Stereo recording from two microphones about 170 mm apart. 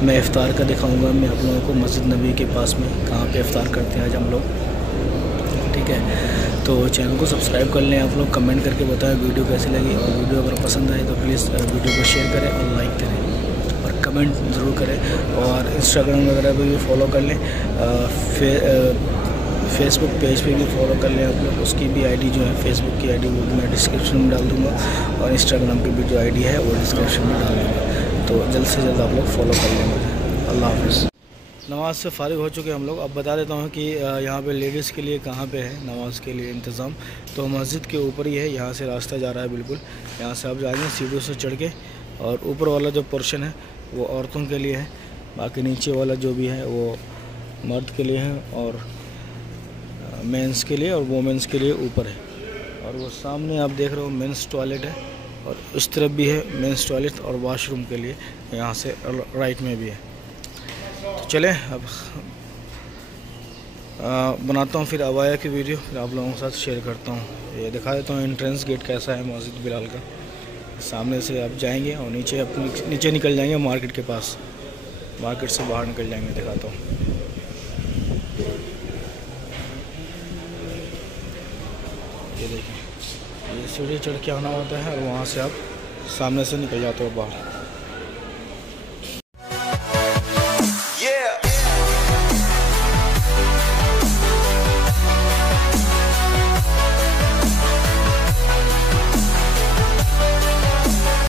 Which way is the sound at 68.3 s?
5° left (ahead or behind).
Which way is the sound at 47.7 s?
45° left (ahead or behind).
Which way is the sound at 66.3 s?
25° left (ahead or behind).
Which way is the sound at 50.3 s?
30° left (ahead or behind).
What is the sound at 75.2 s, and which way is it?
Speech, 10° left (ahead or behind).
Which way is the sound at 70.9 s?
10° left (ahead or behind).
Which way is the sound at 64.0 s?
5° left (ahead or behind).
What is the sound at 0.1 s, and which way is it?
Speech, 15° left (ahead or behind).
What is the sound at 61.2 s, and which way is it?
A man's voice, centre (ahead or behind).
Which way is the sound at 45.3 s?
25° left (ahead or behind).